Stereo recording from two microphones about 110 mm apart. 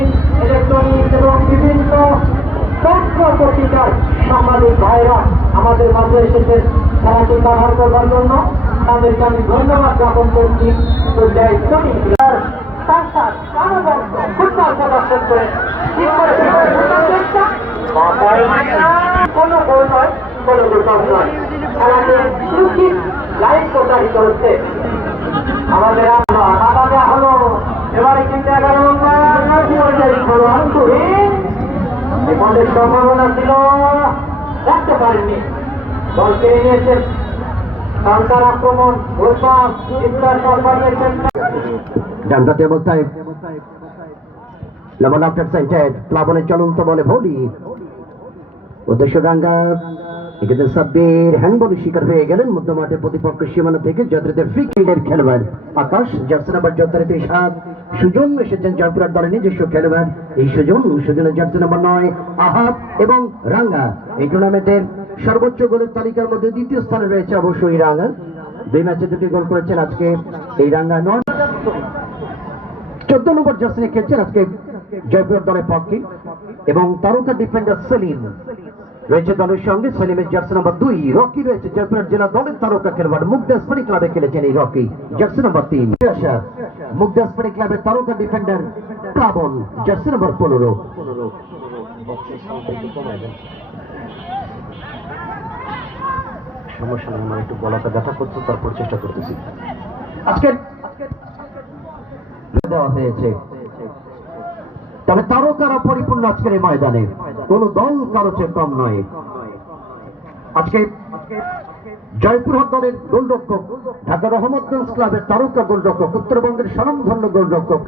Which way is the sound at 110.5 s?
90° right.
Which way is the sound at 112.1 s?
90° right.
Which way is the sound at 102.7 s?
80° right.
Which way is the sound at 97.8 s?
60° right (ahead or behind).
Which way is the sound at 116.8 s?
90° right.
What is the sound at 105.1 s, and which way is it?
A man's voice, 90° right.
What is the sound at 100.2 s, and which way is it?
A man's voice, 90° right.